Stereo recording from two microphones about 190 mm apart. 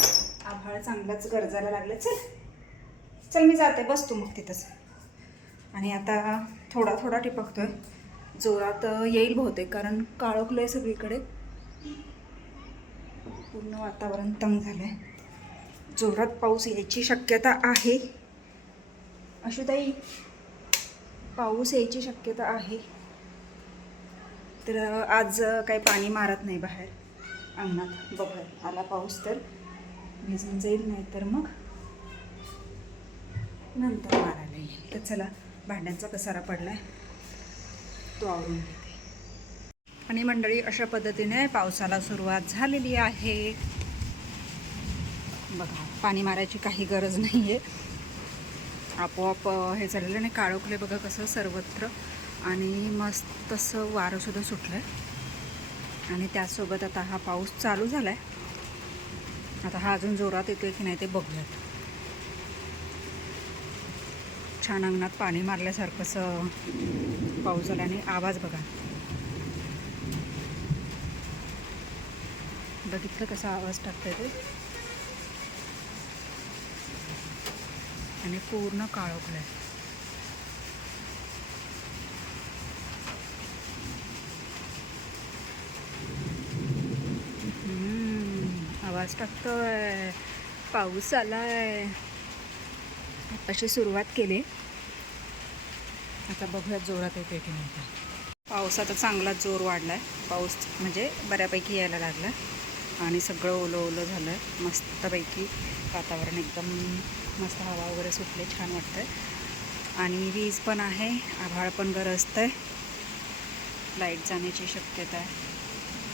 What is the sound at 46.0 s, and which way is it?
Speech, 15° right (ahead or behind).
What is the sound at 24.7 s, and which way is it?
Speech, 15° right (ahead or behind).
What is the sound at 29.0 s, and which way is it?
Speech, 15° right (ahead or behind).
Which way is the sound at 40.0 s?
15° right (ahead or behind).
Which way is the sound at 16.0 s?
10° right (ahead or behind).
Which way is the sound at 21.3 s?
15° right (ahead or behind).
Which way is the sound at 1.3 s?
25° right (ahead or behind).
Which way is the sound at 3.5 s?
20° right (ahead or behind).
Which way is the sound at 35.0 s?
10° right (ahead or behind).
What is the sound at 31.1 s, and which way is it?
Speech, 25° right (ahead or behind).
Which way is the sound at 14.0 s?
20° right (ahead or behind).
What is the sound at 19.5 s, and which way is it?
A woman's voice, 20° right (ahead or behind).